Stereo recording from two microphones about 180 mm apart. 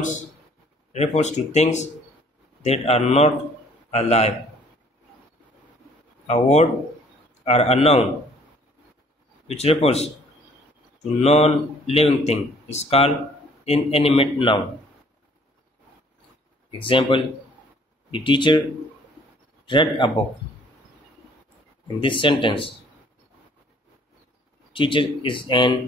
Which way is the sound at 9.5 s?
35° left (ahead or behind).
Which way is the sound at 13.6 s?
35° left (ahead or behind).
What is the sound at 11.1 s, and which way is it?
Speech, 35° left (ahead or behind).